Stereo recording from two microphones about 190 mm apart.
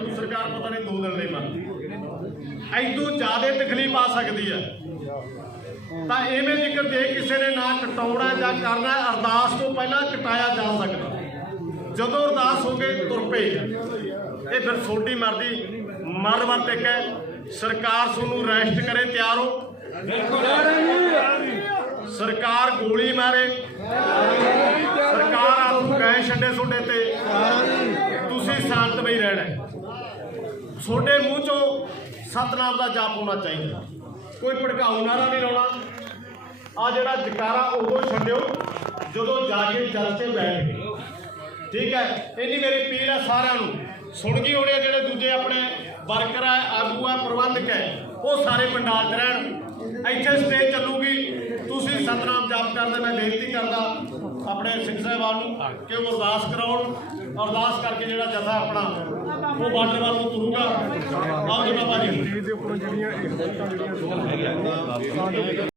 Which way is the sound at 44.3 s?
55° left (ahead or behind).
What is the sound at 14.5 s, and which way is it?
A man's voice, 5° right (ahead or behind).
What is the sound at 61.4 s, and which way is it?
A man's voice, 35° left (ahead or behind).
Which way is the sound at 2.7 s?
Centre (ahead or behind).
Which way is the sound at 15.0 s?
10° left (ahead or behind).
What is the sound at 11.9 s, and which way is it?
A man's voice, centre (ahead or behind).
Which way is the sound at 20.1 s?
30° left (ahead or behind).